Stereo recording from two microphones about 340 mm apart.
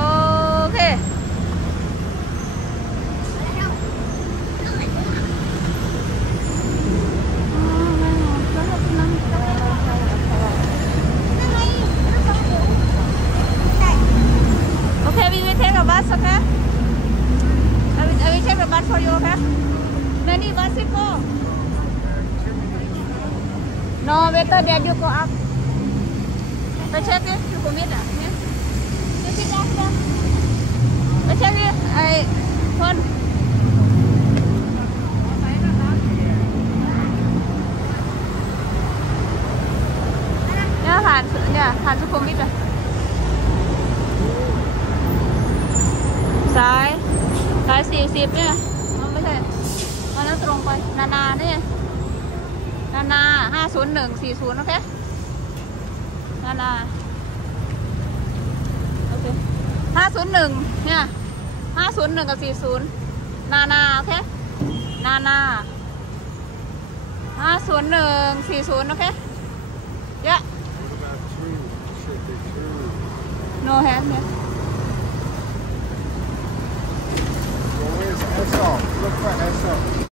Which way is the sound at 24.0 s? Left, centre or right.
Centre.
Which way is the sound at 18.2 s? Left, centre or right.
Right.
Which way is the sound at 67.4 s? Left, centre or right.
Centre.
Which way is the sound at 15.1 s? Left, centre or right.
Centre.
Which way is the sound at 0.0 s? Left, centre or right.
Centre.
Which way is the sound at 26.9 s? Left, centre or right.
Centre.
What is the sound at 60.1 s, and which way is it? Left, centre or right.
Speech, centre.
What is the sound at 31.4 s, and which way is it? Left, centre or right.
Speech, centre.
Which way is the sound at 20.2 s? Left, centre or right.
Right.